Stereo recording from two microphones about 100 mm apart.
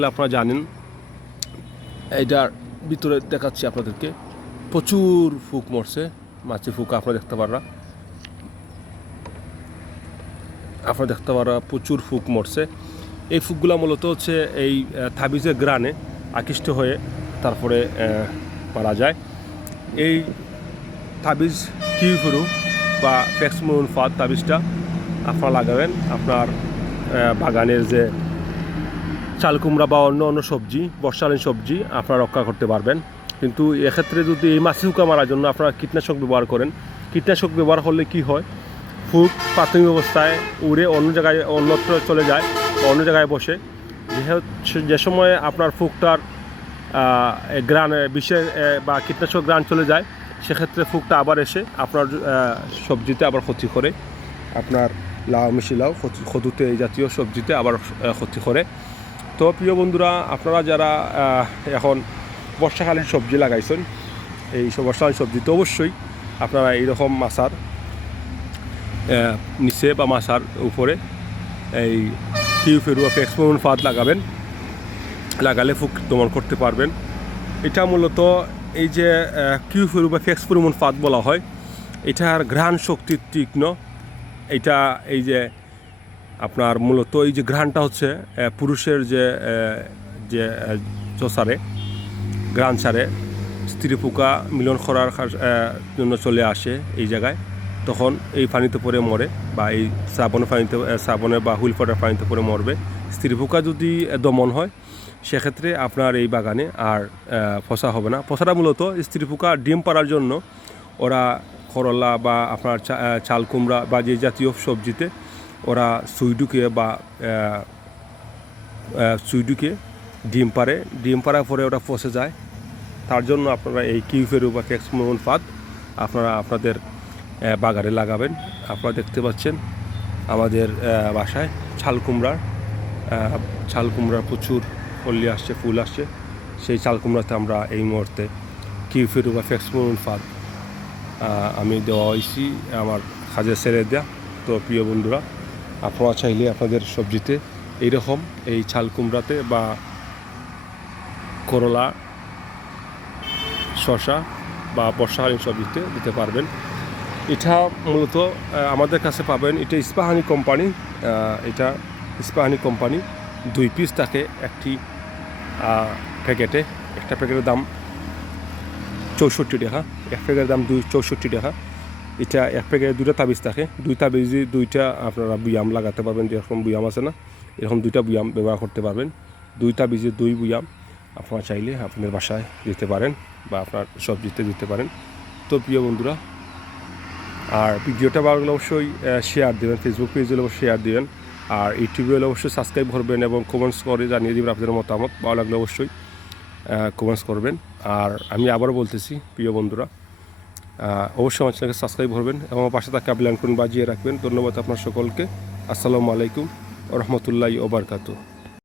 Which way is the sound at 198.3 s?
20° left (ahead or behind).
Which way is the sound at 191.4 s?
5° left (ahead or behind).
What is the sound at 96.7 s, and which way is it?
Speech, 30° right (ahead or behind).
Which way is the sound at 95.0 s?
5° right (ahead or behind).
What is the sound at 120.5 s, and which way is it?
Speech, 5° right (ahead or behind).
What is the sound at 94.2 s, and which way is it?
Speech, 10° right (ahead or behind).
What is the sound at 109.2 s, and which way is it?
Speech, 25° right (ahead or behind).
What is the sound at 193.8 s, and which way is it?
Speech, 5° left (ahead or behind).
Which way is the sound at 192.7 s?
5° left (ahead or behind).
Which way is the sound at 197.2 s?
30° left (ahead or behind).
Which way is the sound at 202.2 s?
30° left (ahead or behind).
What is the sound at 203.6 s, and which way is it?
Speech, 50° left (ahead or behind).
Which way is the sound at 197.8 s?
10° left (ahead or behind).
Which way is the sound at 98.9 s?
25° right (ahead or behind).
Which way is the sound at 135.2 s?
Centre (ahead or behind).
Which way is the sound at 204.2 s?
35° left (ahead or behind).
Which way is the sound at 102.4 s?
20° right (ahead or behind).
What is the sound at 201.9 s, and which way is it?
Speech, 15° left (ahead or behind).